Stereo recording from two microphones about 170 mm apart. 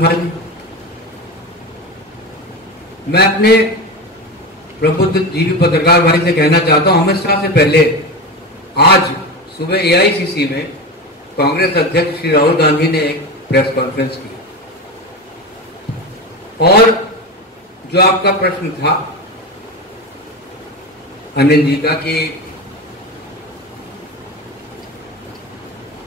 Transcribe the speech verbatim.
हाँ जी, मैं अपने प्रबुद्ध टीवी पत्रकार भाई से कहना चाहता हूं, अमित शाह से पहले आज सुबह ए आई सी सी में कांग्रेस अध्यक्ष श्री राहुल गांधी ने एक प्रेस कॉन्फ्रेंस की और जो आपका प्रश्न था अनिल जी का कि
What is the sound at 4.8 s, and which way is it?
A man's voice, 70° left (ahead or behind).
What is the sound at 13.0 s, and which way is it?
A man's voice, 70° left (ahead or behind).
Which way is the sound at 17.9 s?
70° left (ahead or behind).